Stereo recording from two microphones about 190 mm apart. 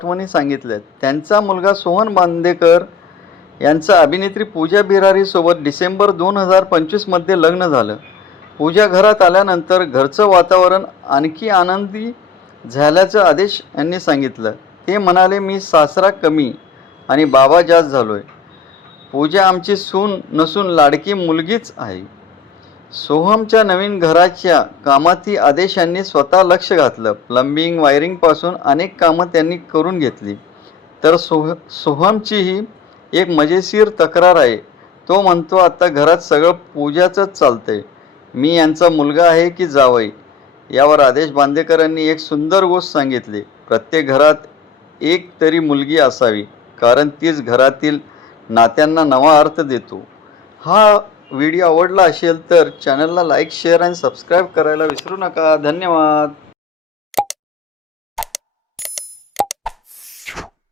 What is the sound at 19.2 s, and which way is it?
Speech, 15° left (ahead or behind).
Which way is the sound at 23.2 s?
15° left (ahead or behind).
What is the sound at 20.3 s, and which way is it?
Speech, 15° left (ahead or behind).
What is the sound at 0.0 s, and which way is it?
Speech, 10° left (ahead or behind).